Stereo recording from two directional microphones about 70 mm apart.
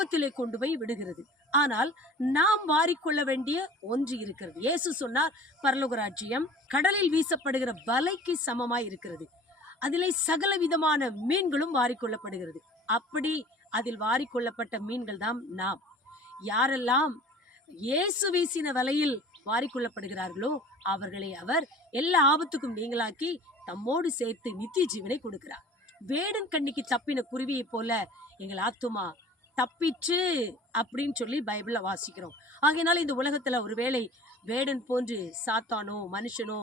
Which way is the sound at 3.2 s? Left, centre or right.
Right.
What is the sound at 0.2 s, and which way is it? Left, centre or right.
A woman's voice, right.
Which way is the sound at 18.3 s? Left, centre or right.
Centre.